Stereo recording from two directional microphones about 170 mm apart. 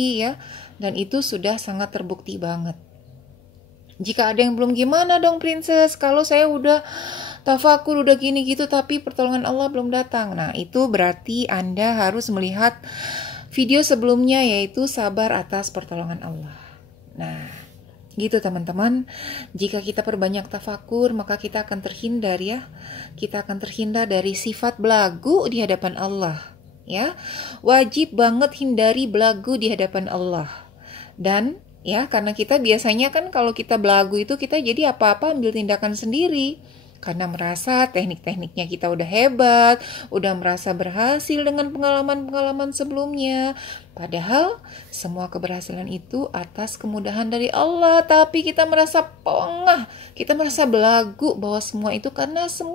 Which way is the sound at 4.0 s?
25° right (ahead or behind).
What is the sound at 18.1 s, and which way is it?
A woman's voice, 30° right (ahead or behind).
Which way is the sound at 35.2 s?
30° right (ahead or behind).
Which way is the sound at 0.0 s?
30° right (ahead or behind).